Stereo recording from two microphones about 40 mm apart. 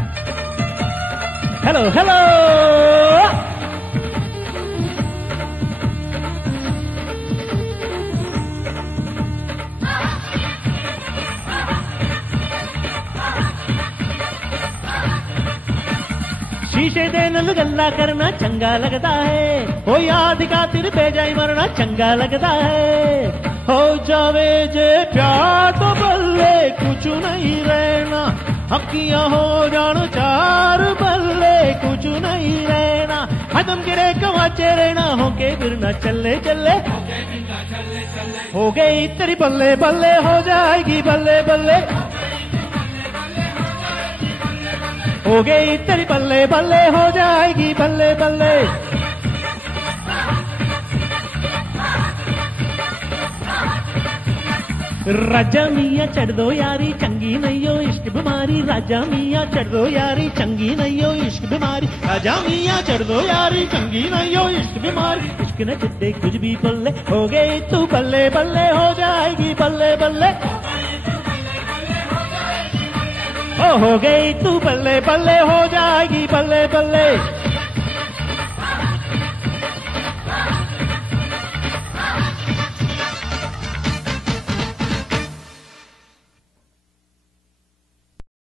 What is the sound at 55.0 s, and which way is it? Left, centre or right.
Music, right.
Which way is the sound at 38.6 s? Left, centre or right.
Right.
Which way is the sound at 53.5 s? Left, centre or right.
Right.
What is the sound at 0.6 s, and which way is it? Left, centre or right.
Music, right.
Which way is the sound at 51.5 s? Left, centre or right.
Right.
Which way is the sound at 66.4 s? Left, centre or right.
Right.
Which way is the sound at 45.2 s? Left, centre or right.
Right.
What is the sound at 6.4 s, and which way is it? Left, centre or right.
Music, right.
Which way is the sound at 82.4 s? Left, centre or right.
Centre.